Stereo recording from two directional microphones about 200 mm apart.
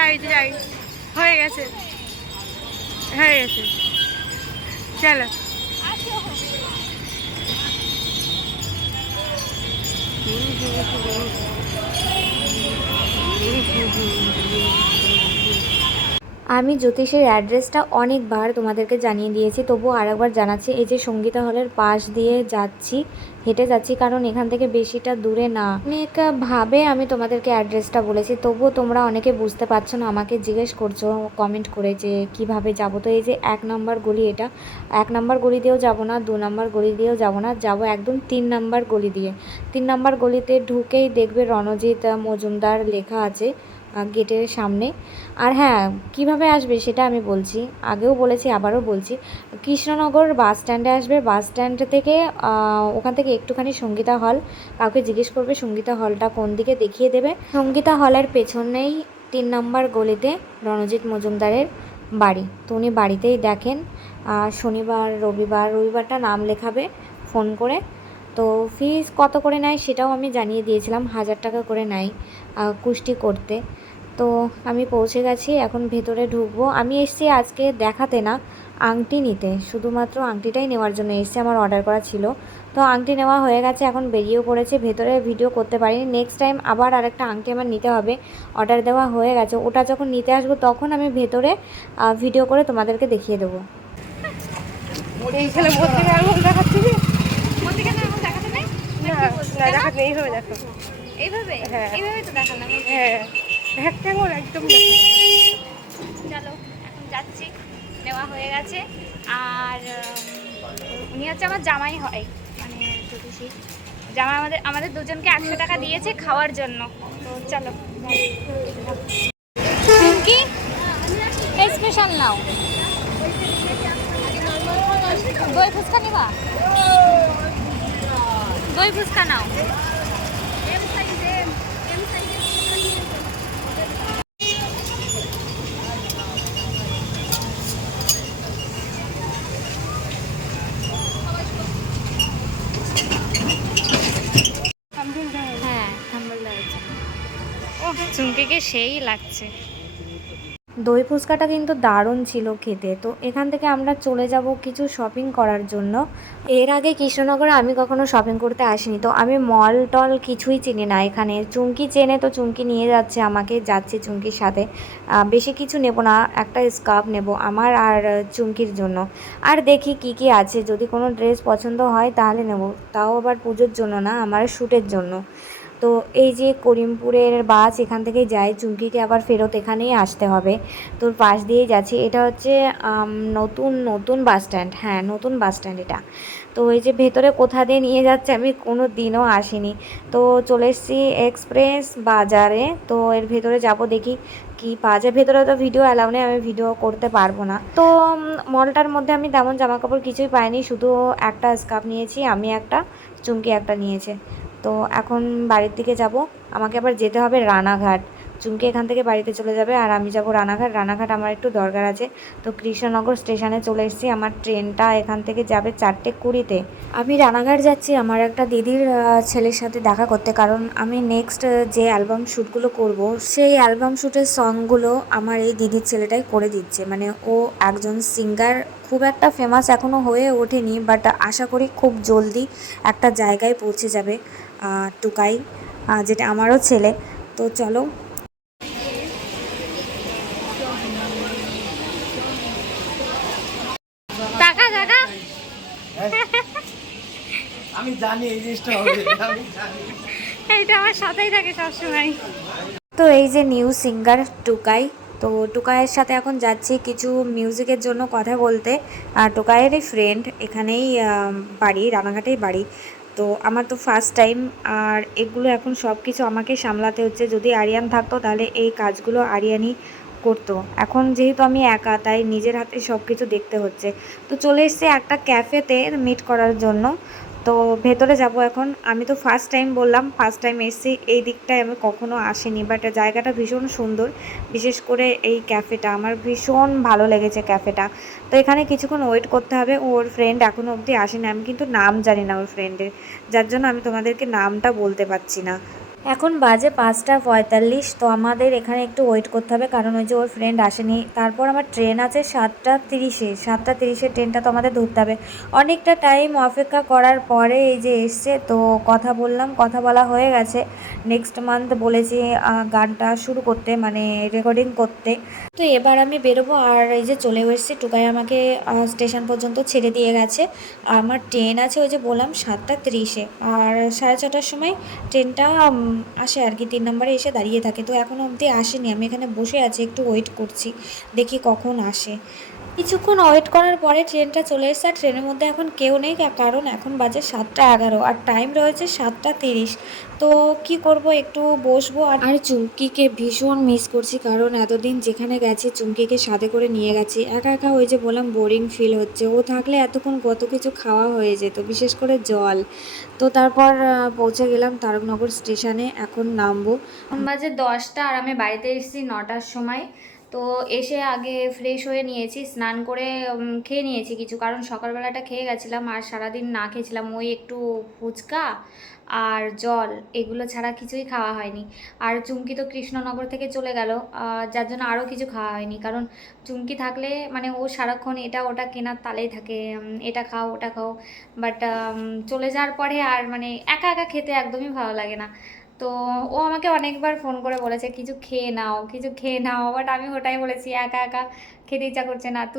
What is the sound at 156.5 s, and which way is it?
A woman's voice, 25° right (ahead or behind).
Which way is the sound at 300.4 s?
15° right (ahead or behind).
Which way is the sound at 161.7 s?
5° right (ahead or behind).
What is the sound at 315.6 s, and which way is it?
A woman's voice, 35° right (ahead or behind).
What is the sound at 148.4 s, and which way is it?
A woman's voice, 5° left (ahead or behind).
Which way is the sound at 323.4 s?
40° right (ahead or behind).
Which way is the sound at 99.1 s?
15° right (ahead or behind).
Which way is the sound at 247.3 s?
10° left (ahead or behind).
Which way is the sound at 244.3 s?
5° left (ahead or behind).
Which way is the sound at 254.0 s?
15° right (ahead or behind).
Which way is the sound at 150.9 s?
10° right (ahead or behind).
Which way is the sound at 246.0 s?
5° left (ahead or behind).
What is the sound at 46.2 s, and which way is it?
A woman's voice, 5° right (ahead or behind).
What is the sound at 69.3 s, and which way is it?
A woman's voice, 10° right (ahead or behind).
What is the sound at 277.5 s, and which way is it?
A woman's voice, 10° right (ahead or behind).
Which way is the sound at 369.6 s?
Centre (ahead or behind).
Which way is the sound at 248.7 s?
5° left (ahead or behind).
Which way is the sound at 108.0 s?
5° right (ahead or behind).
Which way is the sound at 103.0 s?
10° right (ahead or behind).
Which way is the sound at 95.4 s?
10° right (ahead or behind).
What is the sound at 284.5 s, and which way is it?
A woman's voice, 10° right (ahead or behind).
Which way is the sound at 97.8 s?
Centre (ahead or behind).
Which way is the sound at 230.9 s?
15° right (ahead or behind).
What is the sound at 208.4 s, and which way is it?
A woman's voice, 10° right (ahead or behind).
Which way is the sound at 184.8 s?
10° right (ahead or behind).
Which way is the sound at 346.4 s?
35° right (ahead or behind).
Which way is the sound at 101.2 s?
10° left (ahead or behind).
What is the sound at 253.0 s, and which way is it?
A woman's voice, 15° right (ahead or behind).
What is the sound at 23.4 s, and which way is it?
A woman's voice, 10° right (ahead or behind).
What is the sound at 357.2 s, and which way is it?
A woman's voice, centre (ahead or behind).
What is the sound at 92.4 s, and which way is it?
A woman's voice, 10° right (ahead or behind).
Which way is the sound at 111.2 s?
Centre (ahead or behind).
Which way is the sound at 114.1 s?
5° left (ahead or behind).